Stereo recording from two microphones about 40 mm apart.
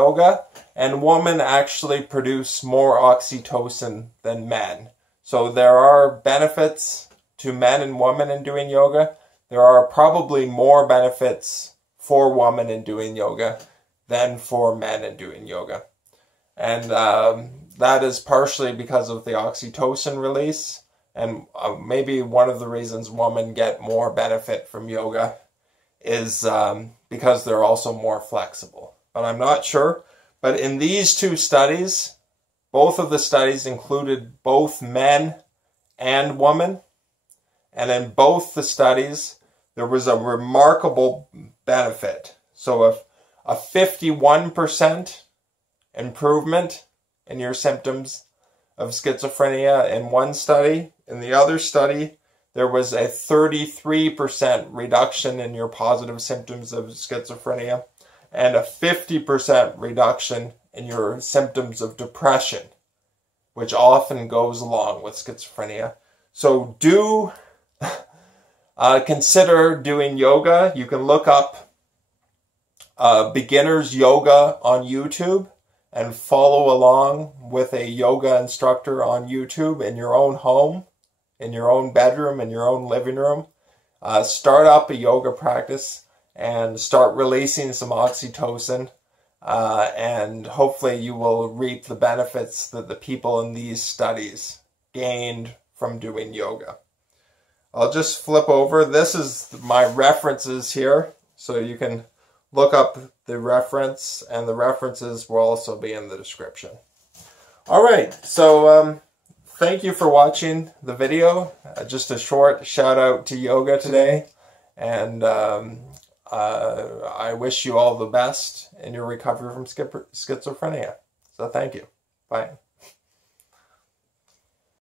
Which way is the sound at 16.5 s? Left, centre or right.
Right.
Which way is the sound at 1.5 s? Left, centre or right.
Right.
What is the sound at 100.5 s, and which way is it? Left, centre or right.
Speech, centre.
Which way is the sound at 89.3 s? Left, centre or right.
Right.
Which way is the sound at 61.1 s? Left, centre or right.
Right.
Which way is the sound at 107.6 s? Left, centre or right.
Right.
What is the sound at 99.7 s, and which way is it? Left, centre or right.
Speech, right.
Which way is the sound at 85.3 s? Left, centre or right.
Right.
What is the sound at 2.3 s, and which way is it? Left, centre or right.
Speech, right.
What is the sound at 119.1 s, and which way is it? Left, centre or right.
Speech, right.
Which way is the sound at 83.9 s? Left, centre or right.
Right.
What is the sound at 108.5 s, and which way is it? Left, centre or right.
Speech, right.